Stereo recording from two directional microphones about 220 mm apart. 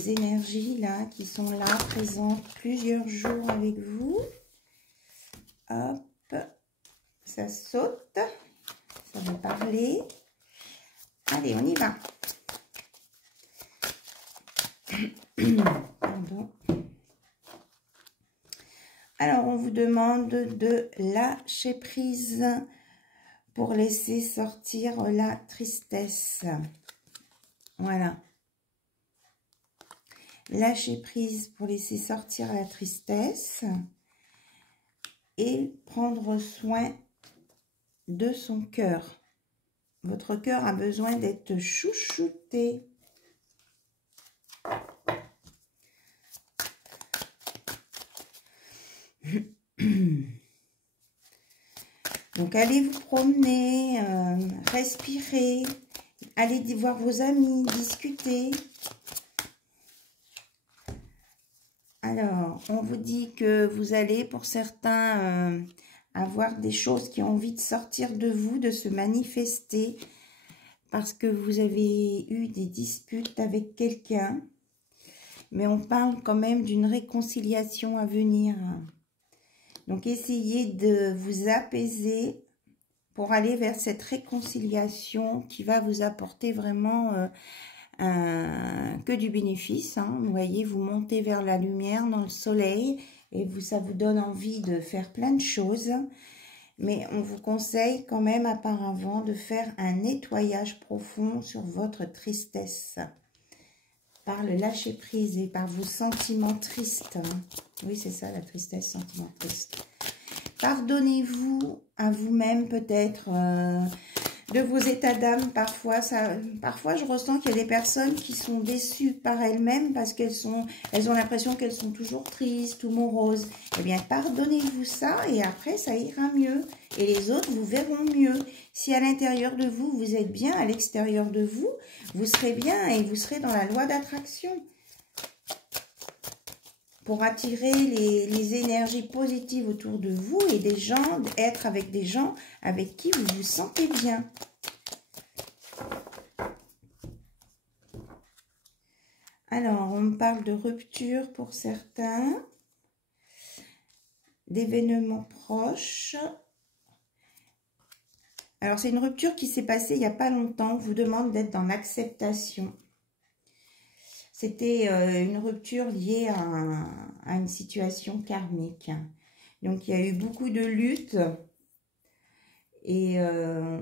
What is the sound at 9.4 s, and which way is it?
Speech, 45° left (ahead or behind).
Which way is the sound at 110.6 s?
40° left (ahead or behind).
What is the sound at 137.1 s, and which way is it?
A woman's voice, 40° left (ahead or behind).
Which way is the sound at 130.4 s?
40° left (ahead or behind).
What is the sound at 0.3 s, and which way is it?
Speech, 40° left (ahead or behind).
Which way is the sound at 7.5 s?
45° left (ahead or behind).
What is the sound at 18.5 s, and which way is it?
Speech, 40° left (ahead or behind).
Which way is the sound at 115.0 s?
45° left (ahead or behind).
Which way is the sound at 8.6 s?
10° left (ahead or behind).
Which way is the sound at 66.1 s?
45° left (ahead or behind).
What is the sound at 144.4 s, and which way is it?
Typewriter, 20° left (ahead or behind).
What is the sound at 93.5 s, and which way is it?
Speech, 45° left (ahead or behind).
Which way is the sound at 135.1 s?
20° left (ahead or behind).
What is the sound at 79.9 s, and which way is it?
Speech, 40° left (ahead or behind).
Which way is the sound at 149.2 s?
40° left (ahead or behind).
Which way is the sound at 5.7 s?
45° left (ahead or behind).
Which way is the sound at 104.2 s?
45° left (ahead or behind).